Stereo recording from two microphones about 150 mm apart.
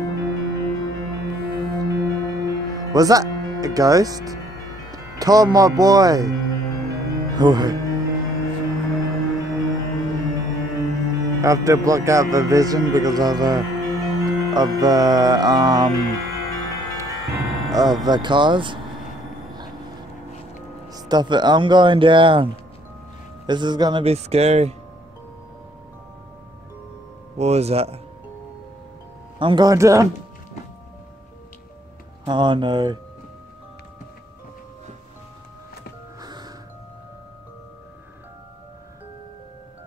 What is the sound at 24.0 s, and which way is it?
Speech, 45° right (ahead or behind).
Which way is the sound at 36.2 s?
25° right (ahead or behind).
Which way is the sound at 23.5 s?
30° right (ahead or behind).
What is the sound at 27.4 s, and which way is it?
Speech, 45° right (ahead or behind).